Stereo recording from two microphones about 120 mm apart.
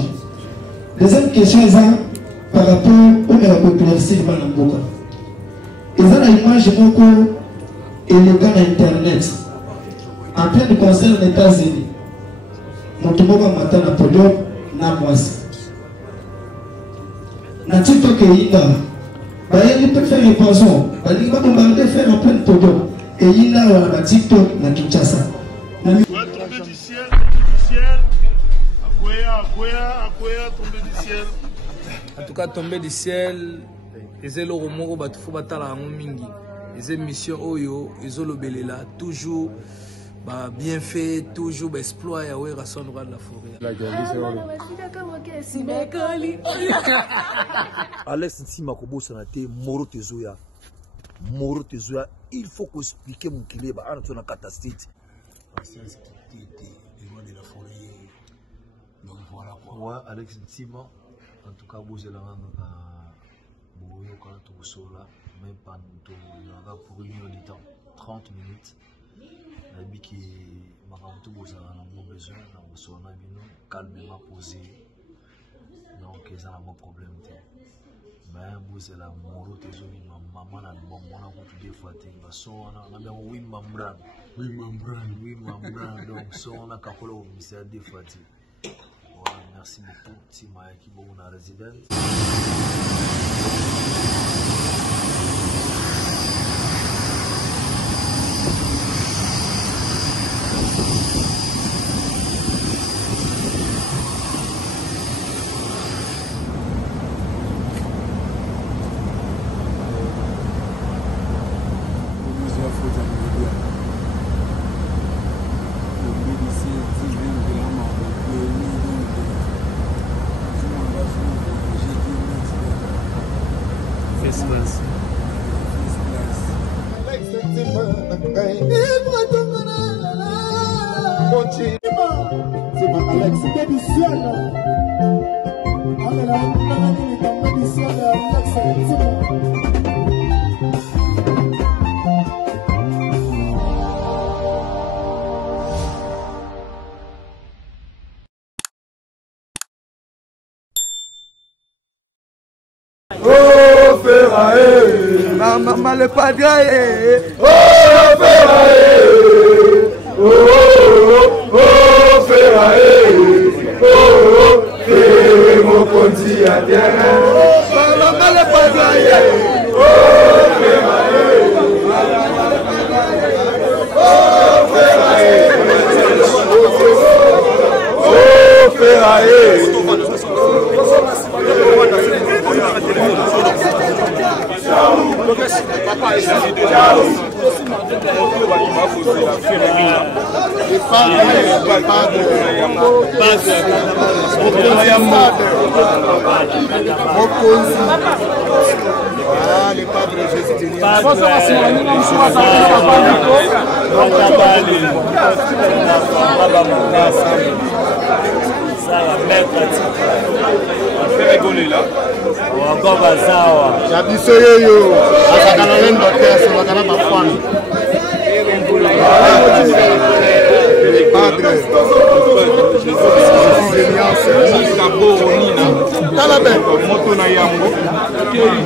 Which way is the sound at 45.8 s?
Centre (ahead or behind).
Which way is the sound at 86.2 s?
Centre (ahead or behind).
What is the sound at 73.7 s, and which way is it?
Speech, centre (ahead or behind).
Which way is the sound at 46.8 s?
40° right (ahead or behind).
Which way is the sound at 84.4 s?
35° left (ahead or behind).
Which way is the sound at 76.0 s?
Centre (ahead or behind).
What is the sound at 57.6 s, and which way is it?
Music, 25° left (ahead or behind).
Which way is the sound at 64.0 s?
Centre (ahead or behind).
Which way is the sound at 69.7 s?
5° right (ahead or behind).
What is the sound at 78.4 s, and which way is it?
Speech, centre (ahead or behind).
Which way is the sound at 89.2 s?
Centre (ahead or behind).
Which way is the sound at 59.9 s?
5° right (ahead or behind).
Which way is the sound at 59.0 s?
35° left (ahead or behind).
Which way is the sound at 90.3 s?
Centre (ahead or behind).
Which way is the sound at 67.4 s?
5° right (ahead or behind).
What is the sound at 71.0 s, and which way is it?
Speech, centre (ahead or behind).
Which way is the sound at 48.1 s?
20° left (ahead or behind).